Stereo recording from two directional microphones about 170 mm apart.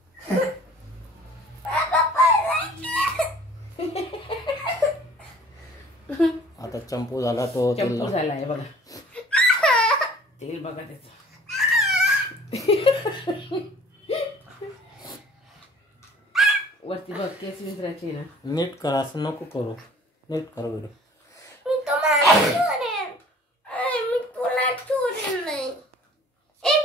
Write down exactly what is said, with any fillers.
आता चंपू झाला तो चंपू झाला आहे बघा तेल बघा त्याचं वरती बघ केस विंचरायचे ना नीट कर असं नको करू नीट कर व्हिडिओ मी तुम्हाला छोडेन मी तुला छोडेन नाही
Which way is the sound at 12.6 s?
35° left (ahead or behind).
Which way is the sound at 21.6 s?
5° right (ahead or behind).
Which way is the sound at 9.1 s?
5° left (ahead or behind).